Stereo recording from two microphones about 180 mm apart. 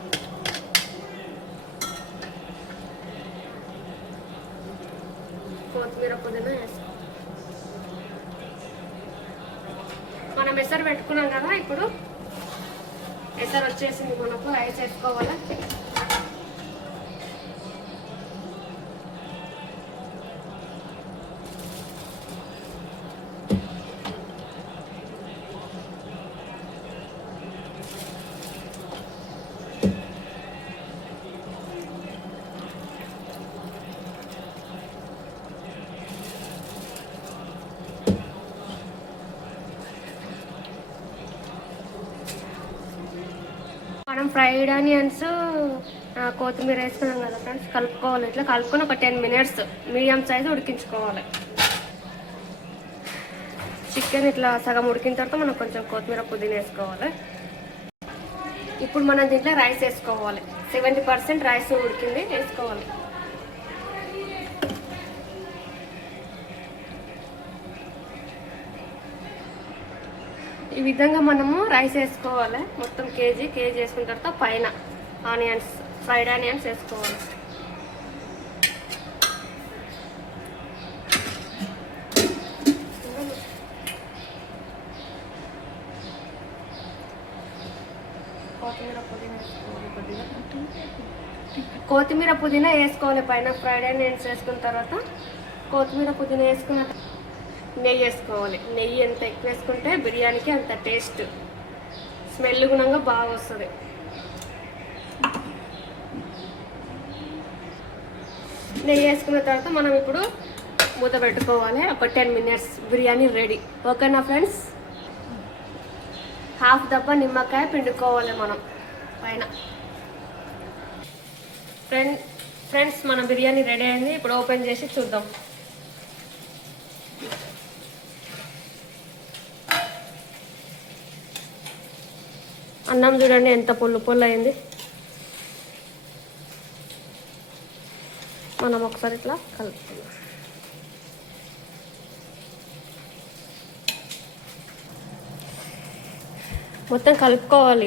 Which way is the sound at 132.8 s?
30° left (ahead or behind).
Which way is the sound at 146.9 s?
35° left (ahead or behind).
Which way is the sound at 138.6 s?
25° left (ahead or behind).